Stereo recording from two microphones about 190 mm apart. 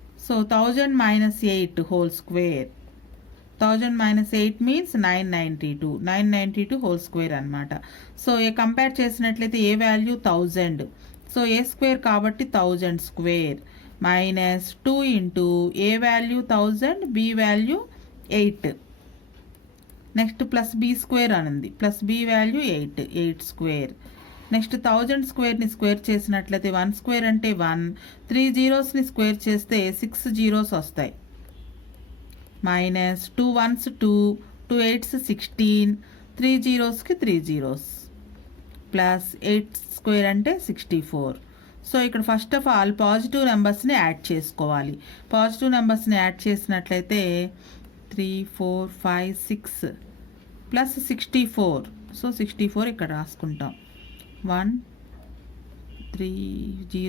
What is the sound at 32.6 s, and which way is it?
Speech, 75° left (ahead or behind).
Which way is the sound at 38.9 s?
75° left (ahead or behind).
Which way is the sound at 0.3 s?
75° left (ahead or behind).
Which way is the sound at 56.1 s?
75° left (ahead or behind).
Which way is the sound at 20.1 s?
75° left (ahead or behind).